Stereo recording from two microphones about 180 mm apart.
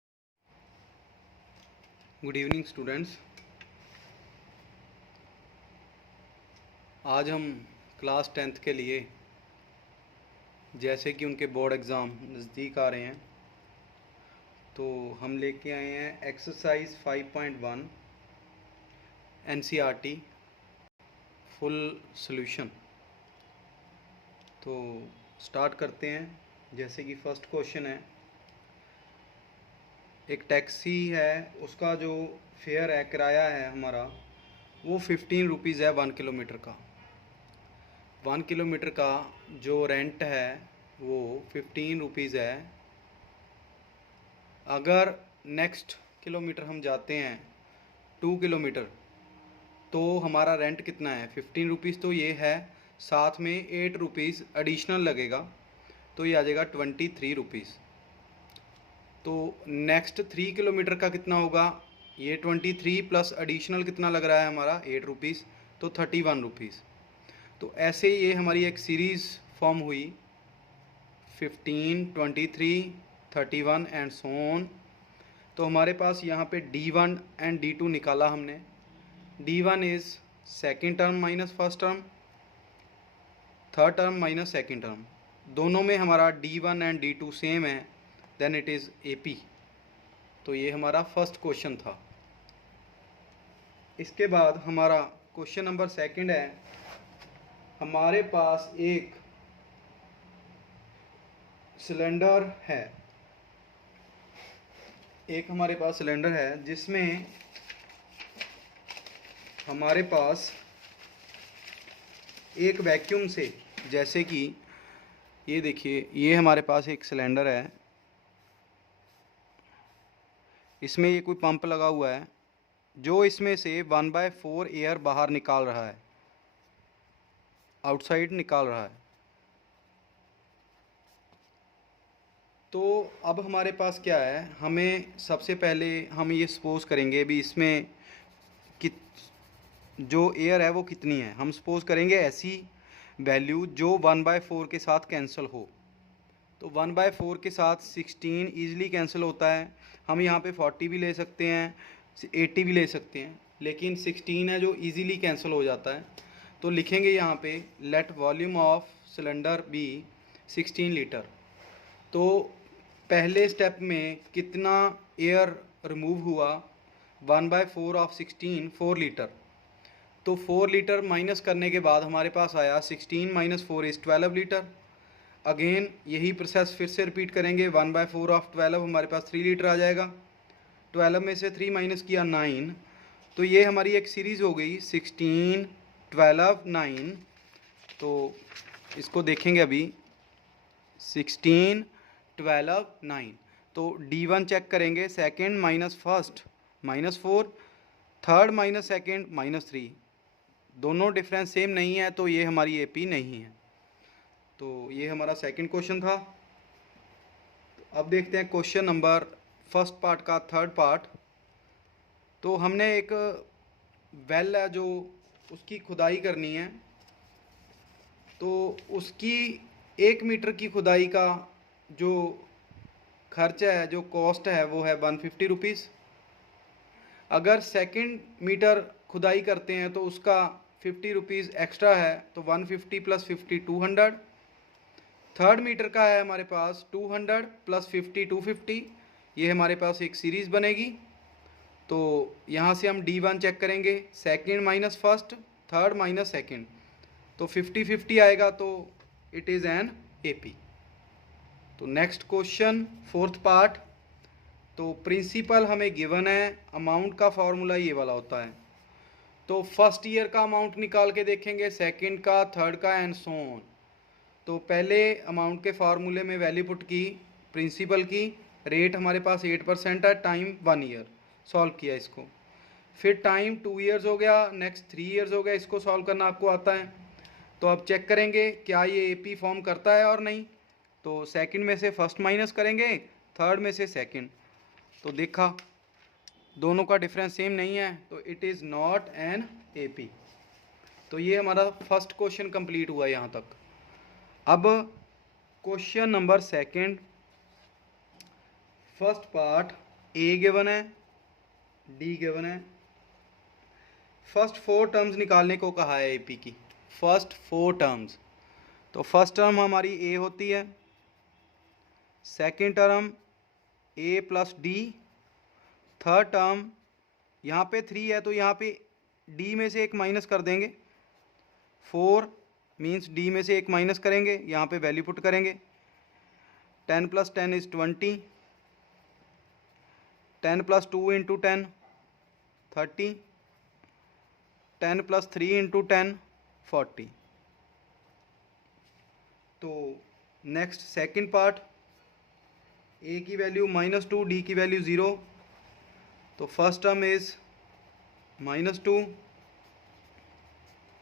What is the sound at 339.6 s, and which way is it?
A man's voice, 65° left (ahead or behind).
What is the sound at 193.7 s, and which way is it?
Speech, 70° left (ahead or behind).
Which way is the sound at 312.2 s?
65° left (ahead or behind).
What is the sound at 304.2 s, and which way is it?
Speech, 70° left (ahead or behind).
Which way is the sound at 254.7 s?
55° left (ahead or behind).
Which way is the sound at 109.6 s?
65° left (ahead or behind).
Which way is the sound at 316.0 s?
65° left (ahead or behind).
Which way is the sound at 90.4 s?
55° left (ahead or behind).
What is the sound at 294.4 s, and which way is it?
A man's voice, 65° left (ahead or behind).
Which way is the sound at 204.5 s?
70° left (ahead or behind).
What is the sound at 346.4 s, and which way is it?
A man's voice, 70° left (ahead or behind).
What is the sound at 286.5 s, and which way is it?
A man's voice, 70° left (ahead or behind).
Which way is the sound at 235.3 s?
60° left (ahead or behind).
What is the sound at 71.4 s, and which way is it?
Speech, 60° left (ahead or behind).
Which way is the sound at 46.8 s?
55° left (ahead or behind).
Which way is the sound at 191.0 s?
65° left (ahead or behind).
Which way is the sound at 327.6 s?
65° left (ahead or behind).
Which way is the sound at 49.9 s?
55° left (ahead or behind).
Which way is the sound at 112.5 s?
70° left (ahead or behind).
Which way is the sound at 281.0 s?
65° left (ahead or behind).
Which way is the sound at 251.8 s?
60° left (ahead or behind).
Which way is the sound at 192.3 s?
55° left (ahead or behind).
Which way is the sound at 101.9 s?
65° left (ahead or behind).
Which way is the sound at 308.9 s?
65° left (ahead or behind).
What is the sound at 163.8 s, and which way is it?
A man's voice, 55° left (ahead or behind).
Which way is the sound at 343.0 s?
65° left (ahead or behind).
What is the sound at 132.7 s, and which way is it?
Speech, 55° left (ahead or behind).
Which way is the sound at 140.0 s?
65° left (ahead or behind).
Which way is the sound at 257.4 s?
60° left (ahead or behind).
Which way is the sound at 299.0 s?
65° left (ahead or behind).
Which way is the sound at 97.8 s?
60° left (ahead or behind).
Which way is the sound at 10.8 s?
60° left (ahead or behind).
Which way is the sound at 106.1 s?
70° left (ahead or behind).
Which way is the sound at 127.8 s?
65° left (ahead or behind).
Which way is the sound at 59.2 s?
60° left (ahead or behind).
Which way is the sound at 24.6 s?
60° left (ahead or behind).